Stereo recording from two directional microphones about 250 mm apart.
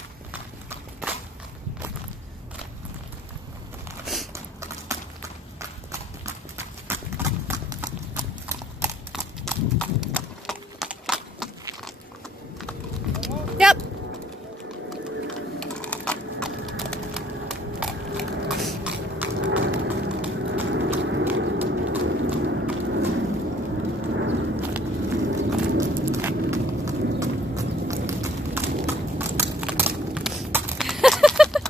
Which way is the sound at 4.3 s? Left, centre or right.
Centre.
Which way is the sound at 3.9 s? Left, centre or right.
Centre.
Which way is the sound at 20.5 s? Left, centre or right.
Right.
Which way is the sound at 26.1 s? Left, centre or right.
Centre.